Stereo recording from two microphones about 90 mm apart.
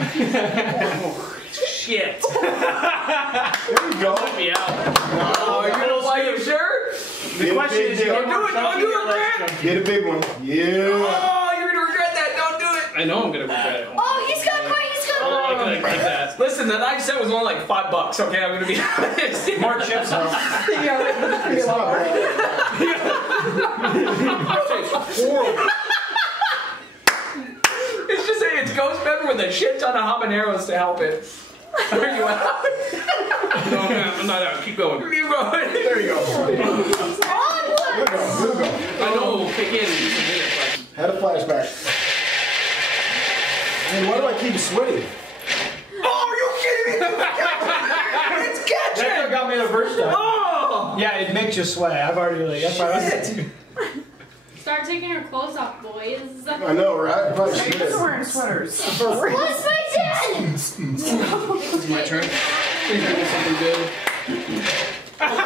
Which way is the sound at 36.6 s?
15° right (ahead or behind).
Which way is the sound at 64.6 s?
5° right (ahead or behind).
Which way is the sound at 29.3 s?
Centre (ahead or behind).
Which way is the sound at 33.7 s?
15° right (ahead or behind).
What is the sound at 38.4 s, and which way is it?
Speech, 5° right (ahead or behind).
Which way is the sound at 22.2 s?
Centre (ahead or behind).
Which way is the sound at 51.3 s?
Centre (ahead or behind).